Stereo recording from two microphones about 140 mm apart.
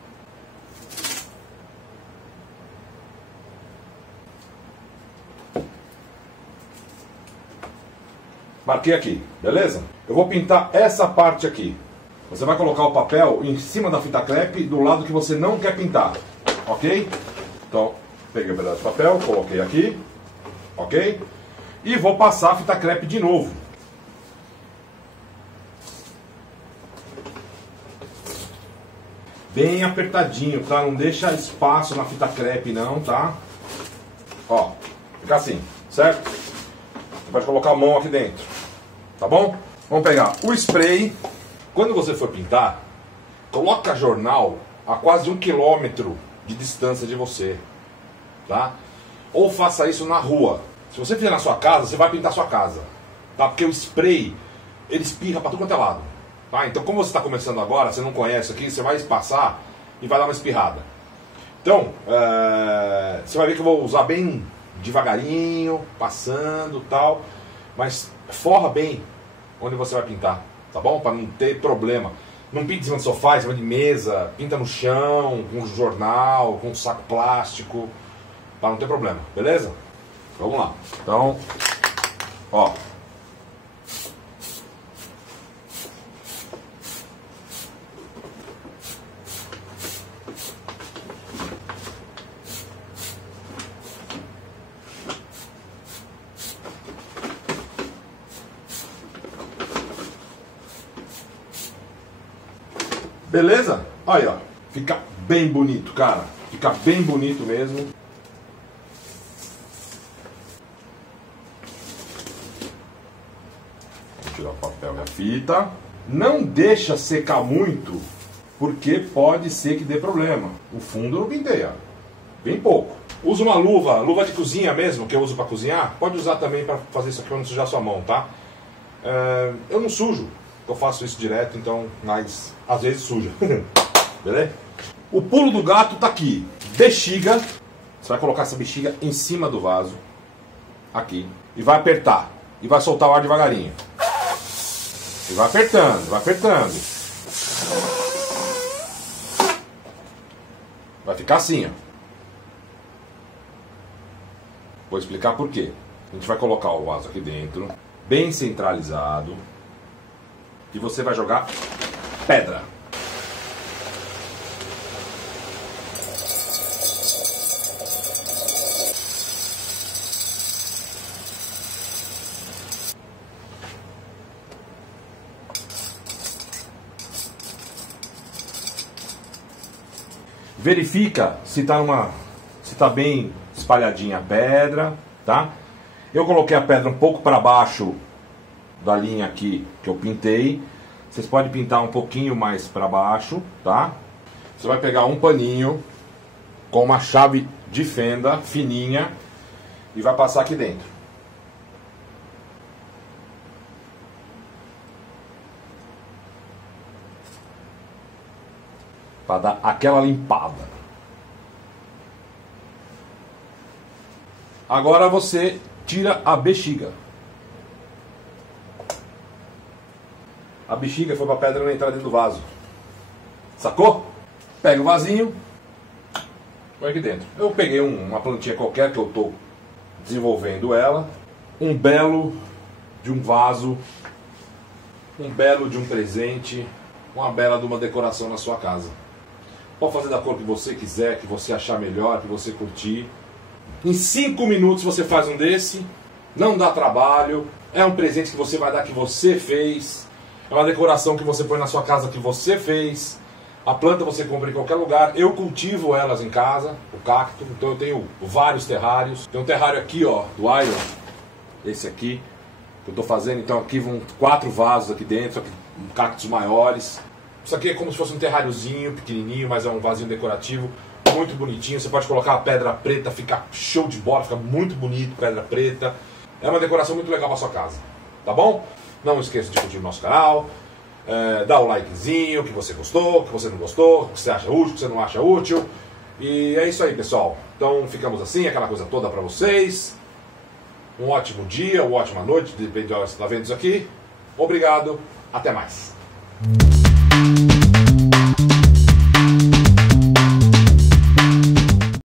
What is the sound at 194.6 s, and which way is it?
Speech, 30° right (ahead or behind).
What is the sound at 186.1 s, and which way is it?
Speech, 20° right (ahead or behind).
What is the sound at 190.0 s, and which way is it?
Speech, 20° right (ahead or behind).